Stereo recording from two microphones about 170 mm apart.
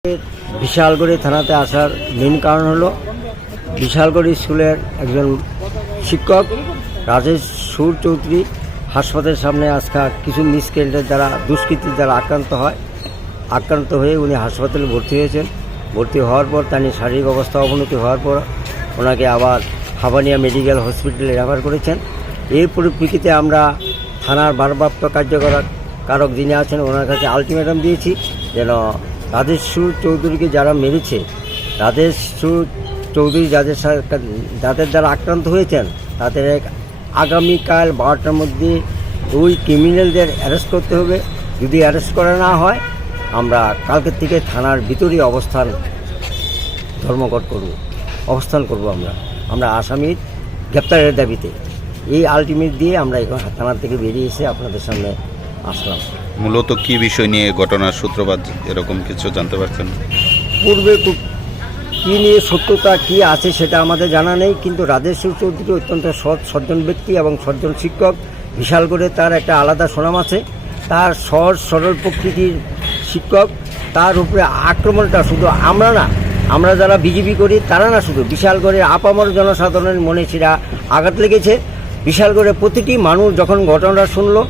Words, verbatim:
বিশালগড়ি থানাতে আসার মেন কারণ হলো বিশালগড়ি স্কুলের একজন শিক্ষক রাজেশ সুর চৌধুরী হাসপাতালের সামনে আজকে কিছু মিসক্রেন্টের দ্বারা দুষ্কৃতির দ্বারা আক্রান্ত হয় আক্রান্ত হয়ে উনি হাসপাতালে ভর্তি হয়েছেন। ভর্তি হওয়ার পর তার শারীরিক অবস্থা অবনতি হওয়ার পর ওনাকে আবার হাবানিয়া মেডিকেল হসপিটালে রেফার করেছেন। এর পরিপ্রেক্ষিতে আমরা থানার ভারপ্রাপ্ত কার্যকর কারক যিনি আছেন ওনার কাছে আলটিমেটাম দিয়েছি যেন রাজেশ সুর চৌধুরীকে যারা মেরেছে, রাজেশ সুর চৌধুরী যাদের যাদের দ্বারা আক্রান্ত হয়েছেন তাদের আগামীকাল বারোটার মধ্যে ওই ক্রিমিনালদের অ্যারেস্ট করতে হবে। যদি অ্যারেস্ট করা না হয় আমরা কালকের থেকে থানার ভিতরেই অবস্থান ধর্মঘট করব অবস্থান করব আমরা আমরা আসামির গ্রেপ্তারের দাবিতে এই আলটিমেট দিয়ে আমরা এখন থানা থেকে বেরিয়ে এসে আপনাদের সামনে আসলাম। মূলত কী বিষয় নিয়ে ঘটনার সূত্রপাত এরকম কিছু জানতে পারছেন? পূর্বে কী নিয়ে সত্যতা কী আছে সেটা আমাদের জানা নেই, কিন্তু রাজেশ চৌধুরী অত্যন্ত সৎ সজ্জন ব্যক্তি এবং সজ্জন শিক্ষক। বিশাল করে তার একটা আলাদা সুনাম আছে। তার সহজ সরল প্রকৃতির শিক্ষক, তার উপরে আক্রমণটা শুধু আমরা না আমরা যারা বিজেপি করি তারা না, শুধু বিশালগড়ের আপামর জনসাধারণের মনে সেটা আঘাত লেগেছে। বিশালগড়ের প্রতিটি মানুষ যখন ঘটনাটা শুনলো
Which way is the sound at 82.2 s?
15° right (ahead or behind).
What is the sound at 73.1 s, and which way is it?
Speech, 10° right (ahead or behind).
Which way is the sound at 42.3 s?
15° right (ahead or behind).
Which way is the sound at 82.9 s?
10° right (ahead or behind).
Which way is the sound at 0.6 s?
10° right (ahead or behind).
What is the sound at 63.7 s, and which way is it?
Speech, 15° right (ahead or behind).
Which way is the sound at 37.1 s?
15° right (ahead or behind).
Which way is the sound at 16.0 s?
15° right (ahead or behind).